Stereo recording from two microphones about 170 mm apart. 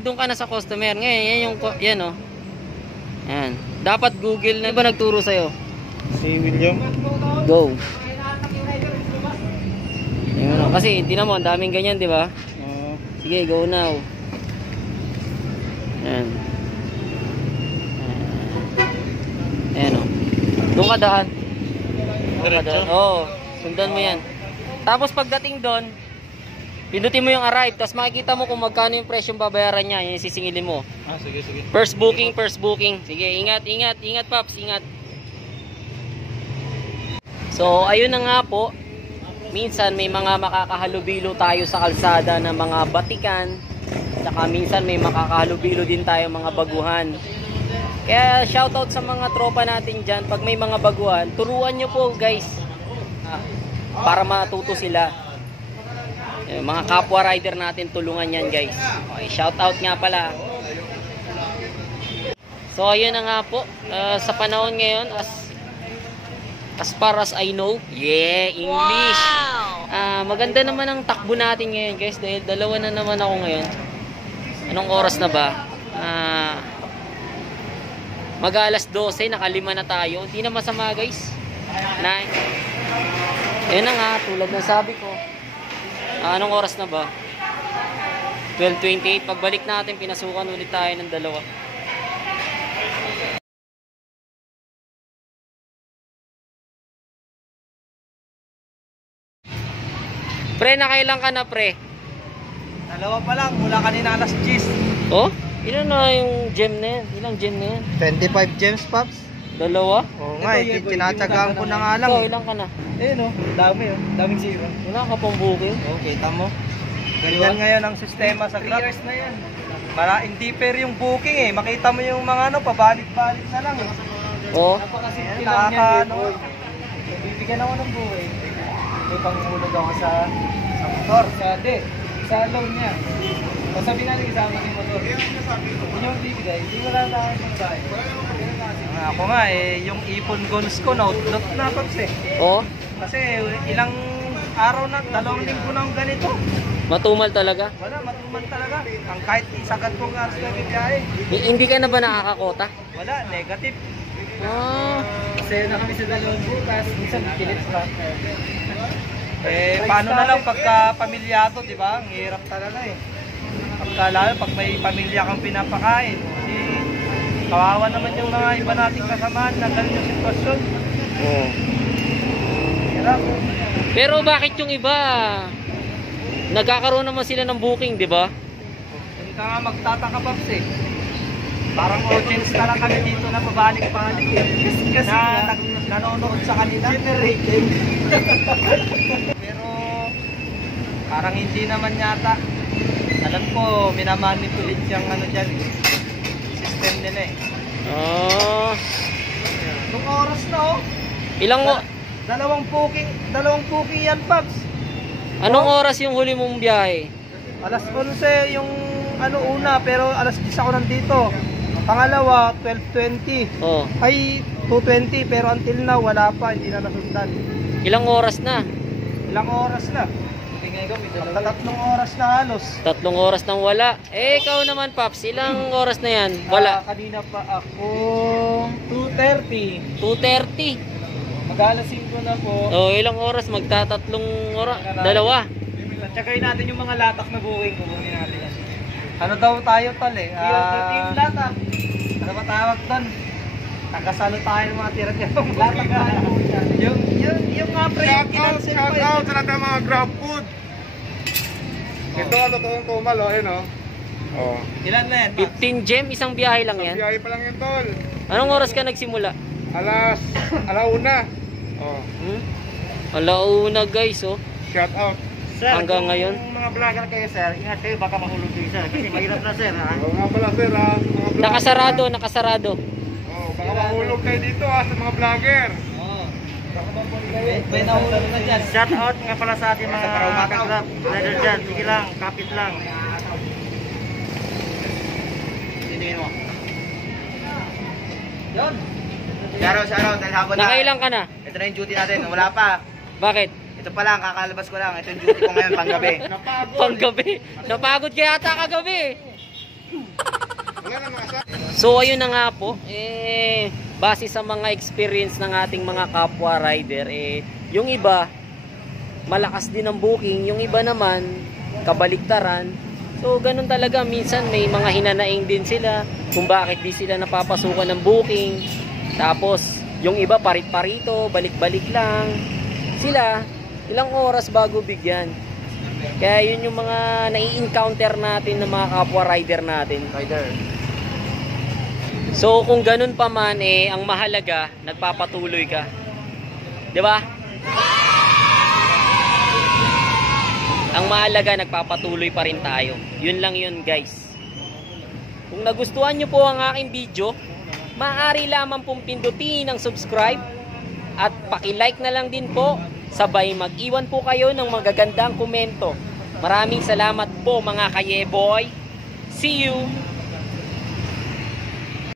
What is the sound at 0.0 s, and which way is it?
Speech, centre (ahead or behind).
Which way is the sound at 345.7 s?
10° left (ahead or behind).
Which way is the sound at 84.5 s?
20° left (ahead or behind).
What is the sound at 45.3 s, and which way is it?
Speech, 10° left (ahead or behind).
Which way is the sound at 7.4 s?
15° left (ahead or behind).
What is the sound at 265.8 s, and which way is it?
Speech, 5° left (ahead or behind).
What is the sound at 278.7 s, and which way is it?
Speech, 10° left (ahead or behind).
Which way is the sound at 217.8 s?
5° left (ahead or behind).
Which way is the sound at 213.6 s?
10° left (ahead or behind).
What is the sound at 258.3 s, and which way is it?
Speech, 10° left (ahead or behind).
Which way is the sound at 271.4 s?
Centre (ahead or behind).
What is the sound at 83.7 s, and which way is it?
Speech, centre (ahead or behind).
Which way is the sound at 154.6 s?
30° left (ahead or behind).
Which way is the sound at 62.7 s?
5° left (ahead or behind).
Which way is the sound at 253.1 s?
30° left (ahead or behind).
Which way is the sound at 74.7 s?
Centre (ahead or behind).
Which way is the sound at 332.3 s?
5° left (ahead or behind).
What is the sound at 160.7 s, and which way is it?
Speech, 5° right (ahead or behind).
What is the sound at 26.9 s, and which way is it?
Speech, 5° left (ahead or behind).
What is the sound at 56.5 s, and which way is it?
Speech, 5° left (ahead or behind).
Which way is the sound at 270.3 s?
15° right (ahead or behind).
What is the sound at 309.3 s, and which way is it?
A man's voice, 15° left (ahead or behind).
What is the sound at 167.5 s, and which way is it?
Speech, 5° right (ahead or behind).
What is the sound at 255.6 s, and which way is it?
Speech, 5° left (ahead or behind).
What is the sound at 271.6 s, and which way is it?
A man's voice, centre (ahead or behind).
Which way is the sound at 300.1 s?
Centre (ahead or behind).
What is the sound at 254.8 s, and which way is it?
Speech, 25° right (ahead or behind).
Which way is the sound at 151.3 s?
20° left (ahead or behind).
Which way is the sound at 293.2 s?
5° left (ahead or behind).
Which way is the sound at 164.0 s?
5° right (ahead or behind).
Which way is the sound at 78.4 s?
Centre (ahead or behind).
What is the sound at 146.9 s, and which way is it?
Speech, 30° left (ahead or behind).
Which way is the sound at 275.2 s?
5° right (ahead or behind).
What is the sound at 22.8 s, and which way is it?
Speech, 15° right (ahead or behind).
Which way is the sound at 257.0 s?
35° left (ahead or behind).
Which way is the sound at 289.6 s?
Centre (ahead or behind).